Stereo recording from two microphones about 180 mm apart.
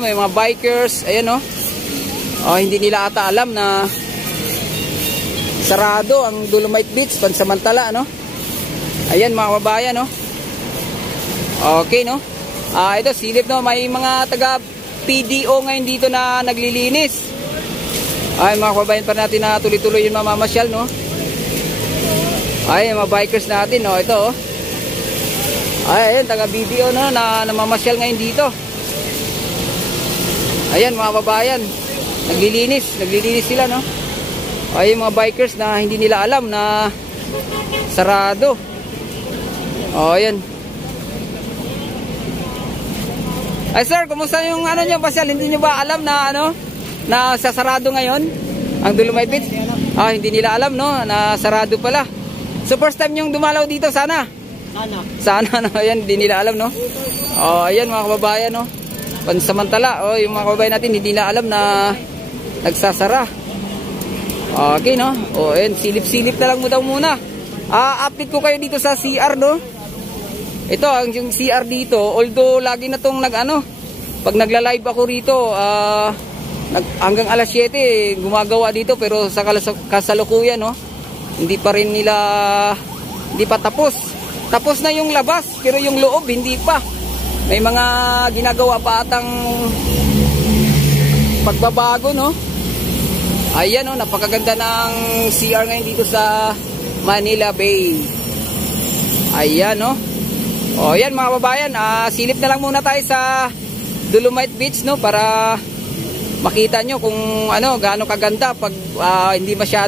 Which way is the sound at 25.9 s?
15° left (ahead or behind).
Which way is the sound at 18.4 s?
Centre (ahead or behind).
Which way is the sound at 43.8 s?
5° left (ahead or behind).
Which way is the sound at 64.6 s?
5° left (ahead or behind).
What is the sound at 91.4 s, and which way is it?
Speech, 20° left (ahead or behind).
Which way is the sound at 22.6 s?
Centre (ahead or behind).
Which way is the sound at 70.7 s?
Centre (ahead or behind).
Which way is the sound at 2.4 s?
Centre (ahead or behind).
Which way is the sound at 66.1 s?
15° left (ahead or behind).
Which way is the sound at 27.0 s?
Centre (ahead or behind).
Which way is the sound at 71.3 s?
10° right (ahead or behind).